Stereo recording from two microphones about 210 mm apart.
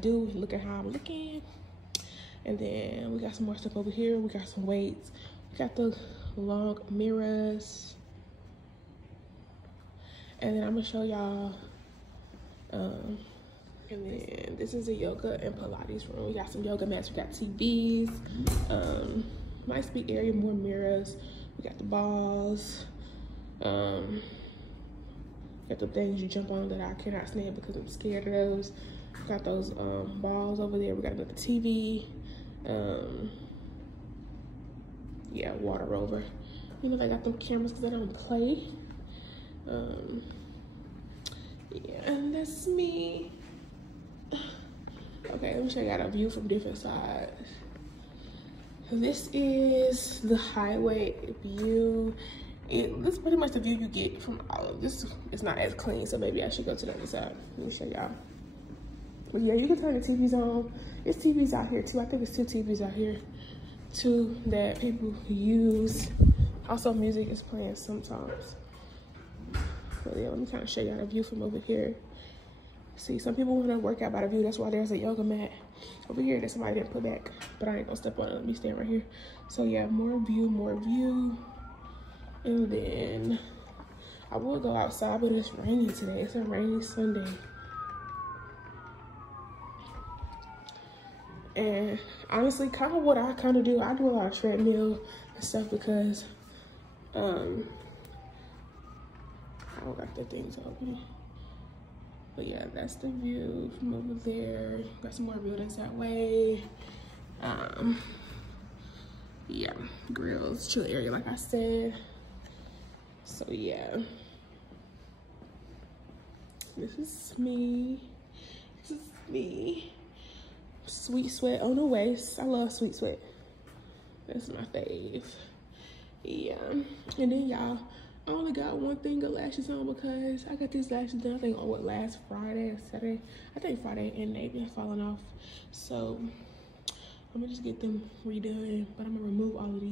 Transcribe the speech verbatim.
do. Look at how I'm looking. And then we got some more stuff over here. We got some weights. We got the long mirrors. And then I'm gonna show y'all. Um, and then this is a yoga and Pilates room. We got some yoga mats. We got T Vs. Um, nice big area, more mirrors. We got the balls. Um, got the things you jump on that I cannot stand because I'm scared of those. We got those um, balls over there. We got another T V. Um, yeah, water rover. You know, they got them cameras because I don't play. Um, yeah, and that's me. Okay, let me show you guys a view from different sides. This is the highway view. It, this is pretty much the view you get from all of this. It's not as clean, so maybe I should go to the other side. Let me show y'all. But yeah, you can turn the T Vs on. There's T Vs out here too. I think there's two T Vs out here too that people use. Also, music is playing sometimes. But yeah, let me kind of show y'all the view from over here. See, some people want to work out by the view. That's why there's a yoga mat over here that somebody didn't put back. But I ain't gonna step on it. Let me stand right here. So yeah, more view, more view. And then I will go outside, but it's raining today. It's a rainy Sunday. And honestly, kind of what I kind of do, I do a lot of treadmill and stuff because um, I don't got the things open. But yeah, that's the view from over there. Got some more buildings that way. Um, yeah, grills, chill area, like I said. So yeah, this is me. This is me. Sweet sweat on the waist. I love sweet sweat. That's my fave. Yeah, and then y'all, I only got one thing of lashes on because I got these lashes done, I think on what, last Friday or Saturday. I think Friday, and they've been falling off. So I'm gonna just get them redone, but I'm gonna remove all of these.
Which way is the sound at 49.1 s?
5° right (ahead or behind).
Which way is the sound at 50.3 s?
15° left (ahead or behind).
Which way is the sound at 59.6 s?
15° left (ahead or behind).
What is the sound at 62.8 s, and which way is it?
A woman's voice, 20° right (ahead or behind).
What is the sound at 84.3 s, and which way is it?
A woman's voice, 15° left (ahead or behind).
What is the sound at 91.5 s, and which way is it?
Speech, 15° right (ahead or behind).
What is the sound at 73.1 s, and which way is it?
Speech, 15° right (ahead or behind).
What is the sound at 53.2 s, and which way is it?
A woman's voice, 15° left (ahead or behind).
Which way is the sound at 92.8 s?
10° left (ahead or behind).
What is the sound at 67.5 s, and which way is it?
A woman's voice, 15° left (ahead or behind).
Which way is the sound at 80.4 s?
Centre (ahead or behind).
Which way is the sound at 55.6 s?
15° left (ahead or behind).